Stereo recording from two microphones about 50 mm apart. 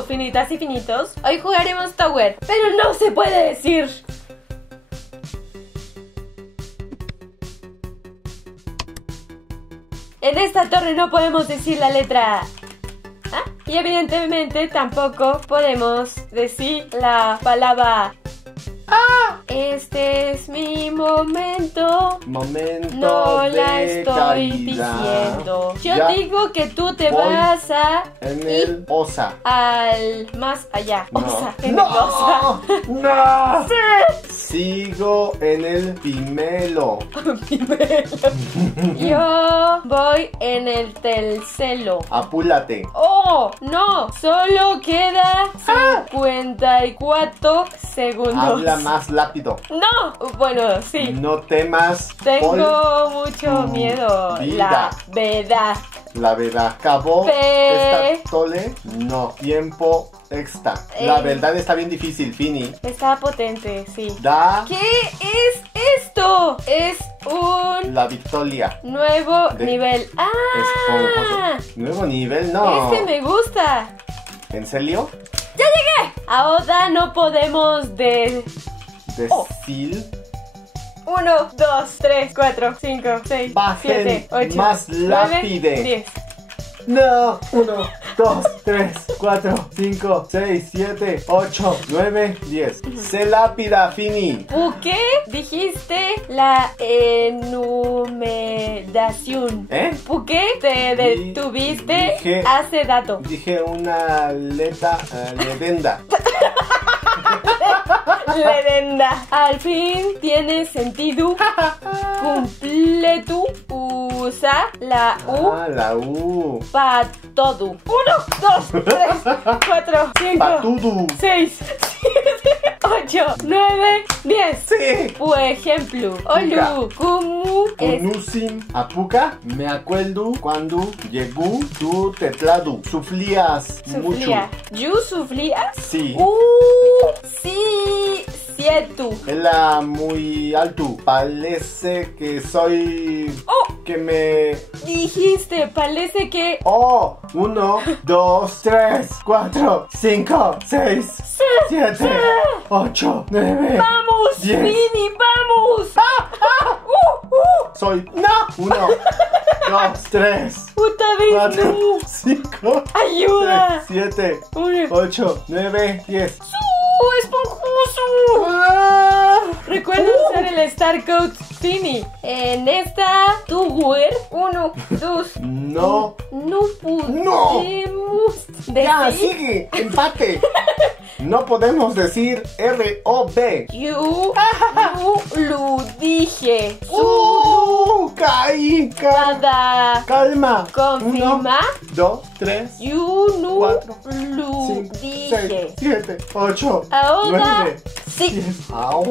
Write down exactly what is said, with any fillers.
Finitas y finitos, hoy jugaremos Tower, pero no se puede decir. En esta torre no podemos decir la letra A. Y evidentemente tampoco podemos decir la palabra ¡Ah! Este es mi momento. Momento. No la estoy diciendo. Yo ya digo que tú te vas a en el osa. Al más allá. No. Osa. En no. el osa. No. Sí. Sigo en el pimelo. Pimelo. Yo voy en el telcelo. Apúrate. Oh, no. Solo queda cincuenta y cuatro segundos. Habla más rápido. No. Bueno, sí. No temas. Tengo mucho miedo. Vida. La verdad. La verdad. Acabó Pe... esta tole. No. Tiempo extra. Eh. La verdad está bien difícil, Fini. Está potente, sí. Da. ¿Qué es esto? Es un... La victoria. Nuevo de... nivel. ¡Ah! Esponjoso. Nuevo nivel, no. Este me gusta. ¿En serio? ¡Ya llegué! Ahora no podemos de... decir... Oh. Uno, dos, tres, cuatro, cinco, seis, siete, ocho, más rápido. diez. No. Uno, dos, tres, cuatro, cinco, seis, siete, ocho, nueve, diez. Sé lápida, Fini. ¿Por qué dijiste la enumeración? ¿Eh? ¿Por qué te detuviste dije, hace dato? Dije una letra uh, leyenda. Leyenda. Al fin tiene sentido completo. Usa la U. Ah, la U. Pa' todo. Uno, dos, tres, cuatro, cinco, seis, siete, ocho, nueve, diez. Sí. Por ejemplo, Olu, ¿cómo es? Unusin apuca. Me acuerdo cuando llegó tu teclado. Suflías mucho. ¿Yo suflía? Sí. Uh, sí. Cierto. Era muy alto. Parece que soy... Oh. Que me... Dijiste, parece que... Oh, uno, dos, tres, cuatro, cinco, seis, sí, siete, sí. ocho, nueve. Vamos, Fini, vamos. Ah, ah, uh, uh. Soy... No. Uno, dos, tres. Puta vez cuatro, no. Cinco. Ayuda. Seis, siete, Uno. ocho, nueve, diez. ¡Esponjoso! Ah, recuerda uh. usar el Star Code Fini. En esta Tower, uno, dos. No. No podemos no. decir. Ya, sigue. Empate. No podemos decir R O B. Yo no lo dije. Uh, caí. Cada calma. Confirma. Uno, dos, tres. Yo no cuatro, lo cinco, dije. Seis, siete, ocho. Ahora nueve, sí. diez.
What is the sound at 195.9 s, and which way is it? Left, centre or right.
Speech, right.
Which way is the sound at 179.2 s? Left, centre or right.
Right.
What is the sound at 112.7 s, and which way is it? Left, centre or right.
Speech, left.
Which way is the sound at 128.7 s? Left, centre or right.
Right.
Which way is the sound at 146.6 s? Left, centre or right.
Right.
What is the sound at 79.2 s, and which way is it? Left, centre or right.
A child's voice, right.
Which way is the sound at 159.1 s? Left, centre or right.
Left.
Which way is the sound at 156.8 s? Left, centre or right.
Left.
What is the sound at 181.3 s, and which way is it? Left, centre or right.
Speech, right.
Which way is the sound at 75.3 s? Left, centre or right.
Left.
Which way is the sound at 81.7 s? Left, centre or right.
Left.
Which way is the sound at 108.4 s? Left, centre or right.
Left.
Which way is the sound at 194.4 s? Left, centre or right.
Left.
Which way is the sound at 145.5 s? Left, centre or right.
Left.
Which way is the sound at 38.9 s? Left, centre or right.
Left.